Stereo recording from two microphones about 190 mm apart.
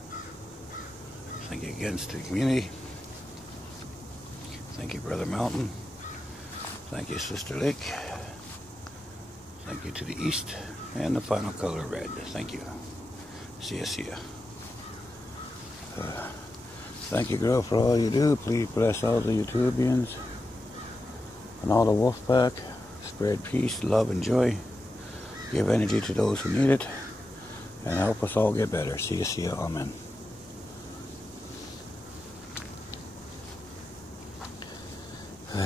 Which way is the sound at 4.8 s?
Centre (ahead or behind).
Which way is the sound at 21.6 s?
15° left (ahead or behind).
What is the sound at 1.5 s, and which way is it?
Speech, centre (ahead or behind).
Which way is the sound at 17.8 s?
20° left (ahead or behind).